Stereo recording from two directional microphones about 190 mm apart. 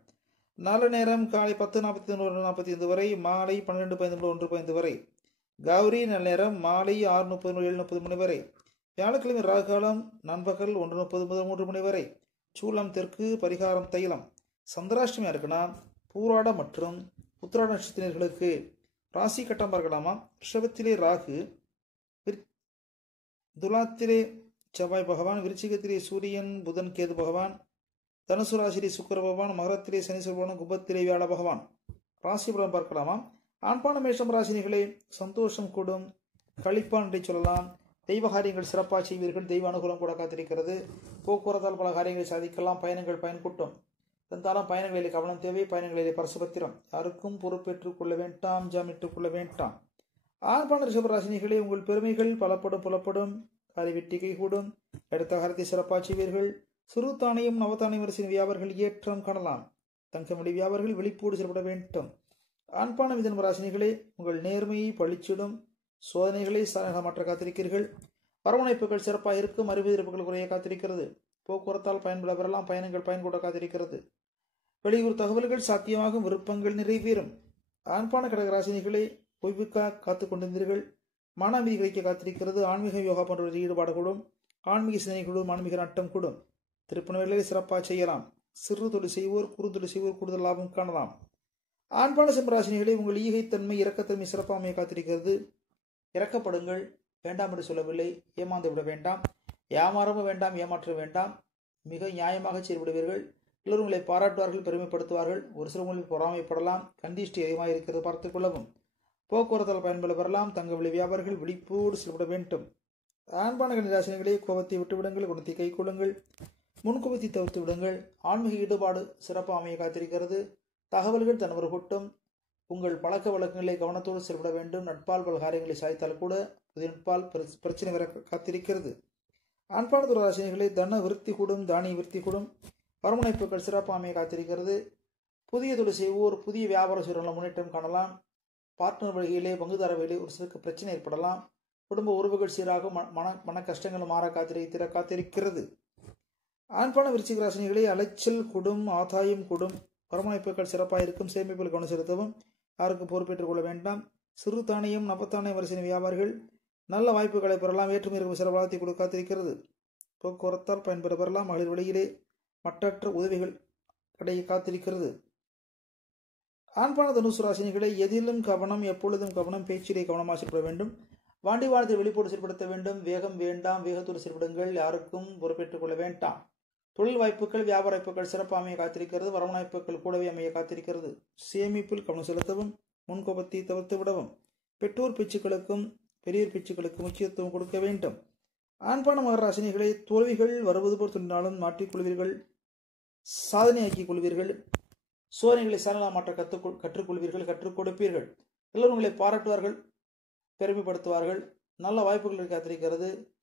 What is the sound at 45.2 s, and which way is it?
Speech, 30° left (ahead or behind).